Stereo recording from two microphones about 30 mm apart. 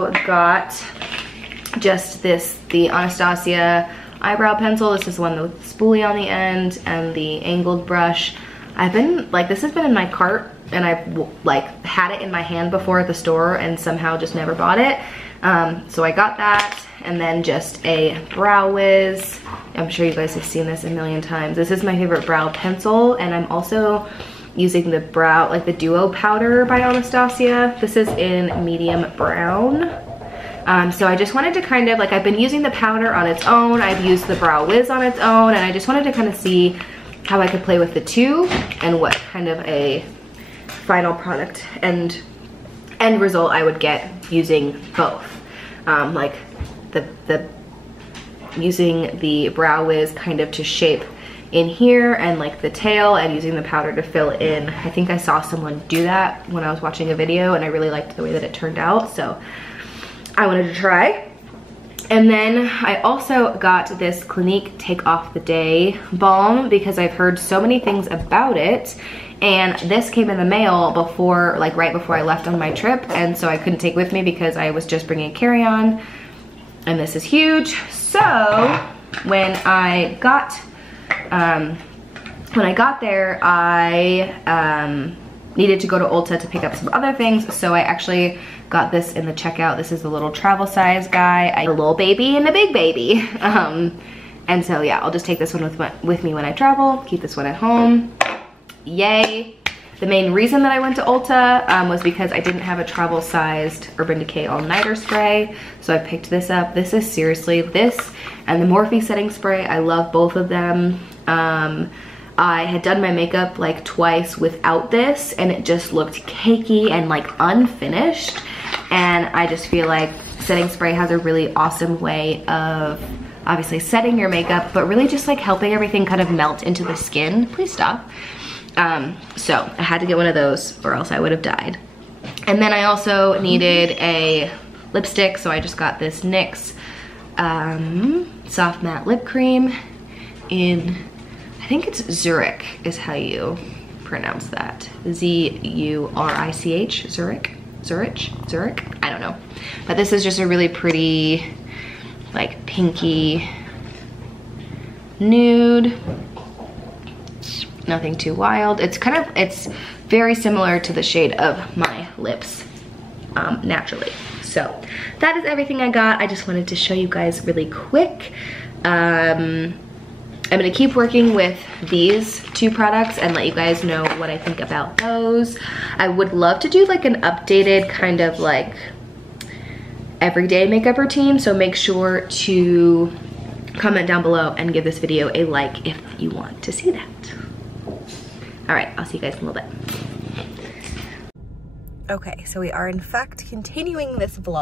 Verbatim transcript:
got just this, the Anastasia eyebrow pencil. This is one with the spoolie on the end and the angled brush. I've been, like, this has been in my cart and I've like had it in my hand before at the store and somehow just never bought it. Um, so I got that, and then just a Brow Wiz. I'm sure you guys have seen this a million times. This is my favorite brow pencil, and I'm also using the brow, like the Duo powder by Anastasia. This is in medium brown. Um, so I just wanted to kind of, like, I've been using the powder on its own, I've used the Brow Wiz on its own, and I just wanted to kind of see how I could play with the two and what kind of a final product and end result I would get using both. Um, like the, the using the Brow Wiz kind of to shape in here and like the tail, and using the powder to fill in. I think I saw someone do that when I was watching a video and I really liked the way that it turned out, so I wanted to try. And then I also got this Clinique Take Off the Day balm because I've heard so many things about it, and this came in the mail before, like right before I left on my trip, and so I couldn't take with me because I was just bringing a carry-on, and this is huge. So when I got um, when I got there, I um, needed to go to Ulta to pick up some other things, so I actually got this in the checkout. This is the little travel size guy. I a little baby and a big baby. Um, and so yeah, I'll just take this one with, my, with me when I travel, keep this one at home. Yay. The main reason that I went to Ulta um, was because I didn't have a travel sized Urban Decay All Nighter spray. So I picked this up. This is seriously, this and the Morphe setting spray, I love both of them. Um, I had done my makeup like twice without this and it just looked cakey and like unfinished. And I just feel like setting spray has a really awesome way of obviously setting your makeup, but really just like helping everything kind of melt into the skin. Please stop. Um, so I had to get one of those or else I would have died. And then I also needed a lipstick, so I just got this N Y X um, Soft Matte Lip Cream in, I think it's Zurich is how you pronounce that. Z U R I C H, Zurich, Zurich, Zurich, I don't know. But this is just a really pretty, like pinky nude. Nothing too wild. It's kind of, it's very similar to the shade of my lips um, naturally. So that is everything I got. I just wanted to show you guys really quick. Um, I'm gonna keep working with these two products and let you guys know what I think about those. I would love to do like an updated kind of like everyday makeup routine, so make sure to comment down below and give this video a like if you want to see that. All right, I'll see you guys in a little bit. Okay, so we are in fact continuing this vlog.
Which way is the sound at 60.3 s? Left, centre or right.
Centre.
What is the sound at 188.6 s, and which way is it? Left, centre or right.
Speech, centre.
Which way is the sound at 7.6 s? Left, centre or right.
Centre.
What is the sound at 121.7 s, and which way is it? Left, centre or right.
A woman's voice, centre.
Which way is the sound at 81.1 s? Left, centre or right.
Centre.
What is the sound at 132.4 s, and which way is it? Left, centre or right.
A woman's voice, centre.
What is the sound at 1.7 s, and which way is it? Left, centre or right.
A woman's voice, centre.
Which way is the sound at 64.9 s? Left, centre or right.
Centre.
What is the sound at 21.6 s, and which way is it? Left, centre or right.
Speech, centre.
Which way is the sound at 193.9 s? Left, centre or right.
Centre.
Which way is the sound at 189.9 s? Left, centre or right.
Centre.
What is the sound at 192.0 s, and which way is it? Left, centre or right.
Speech, right.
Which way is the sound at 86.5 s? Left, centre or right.
Centre.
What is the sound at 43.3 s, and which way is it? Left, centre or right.
Speech, centre.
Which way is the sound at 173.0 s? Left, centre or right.
Centre.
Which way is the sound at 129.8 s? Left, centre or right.
Centre.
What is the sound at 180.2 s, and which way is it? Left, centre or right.
Speech, centre.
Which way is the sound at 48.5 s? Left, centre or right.
Centre.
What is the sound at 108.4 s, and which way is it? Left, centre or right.
A woman's voice, centre.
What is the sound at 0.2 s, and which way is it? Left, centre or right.
A woman's voice, centre.